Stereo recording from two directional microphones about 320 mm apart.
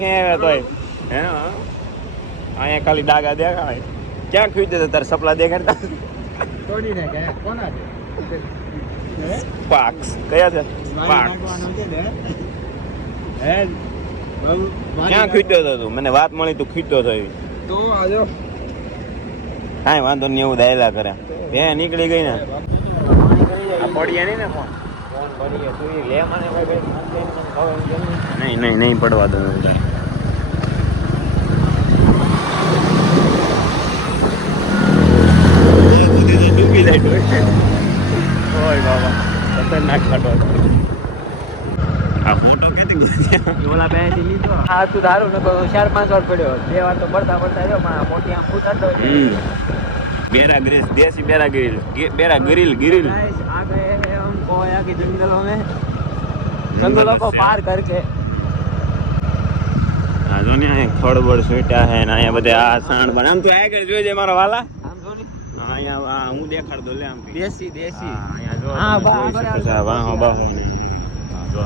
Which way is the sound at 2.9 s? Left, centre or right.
Centre.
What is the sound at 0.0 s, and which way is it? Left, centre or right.
Speech, centre.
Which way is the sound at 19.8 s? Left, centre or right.
Centre.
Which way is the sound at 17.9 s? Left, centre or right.
Left.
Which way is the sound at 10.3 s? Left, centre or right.
Centre.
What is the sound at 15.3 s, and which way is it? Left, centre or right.
Speech, centre.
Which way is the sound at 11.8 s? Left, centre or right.
Centre.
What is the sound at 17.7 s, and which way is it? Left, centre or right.
Speech, left.